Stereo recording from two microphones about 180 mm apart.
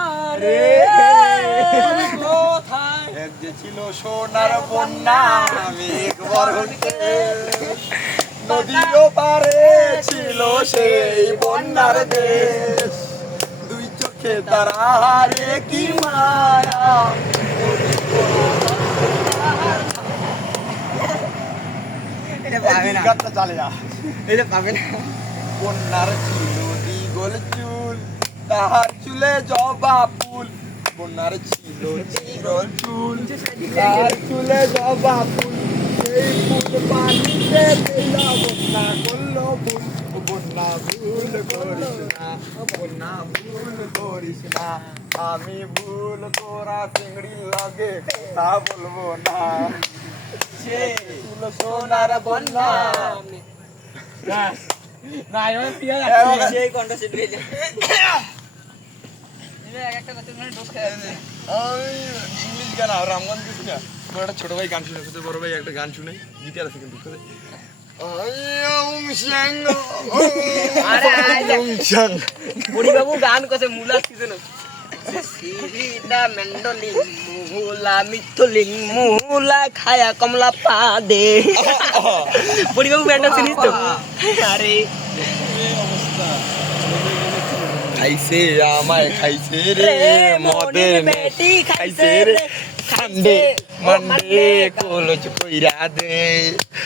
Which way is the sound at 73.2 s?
5° right (ahead or behind).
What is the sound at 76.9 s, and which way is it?
Speech, 20° right (ahead or behind).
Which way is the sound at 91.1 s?
35° left (ahead or behind).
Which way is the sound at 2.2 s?
20° right (ahead or behind).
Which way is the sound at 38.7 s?
25° right (ahead or behind).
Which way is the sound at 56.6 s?
40° left (ahead or behind).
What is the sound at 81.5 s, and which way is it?
Snicker, 55° right (ahead or behind).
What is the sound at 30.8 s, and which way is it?
Speech, 20° right (ahead or behind).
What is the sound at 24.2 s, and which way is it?
Speech, 70° right (ahead or behind).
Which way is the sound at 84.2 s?
10° left (ahead or behind).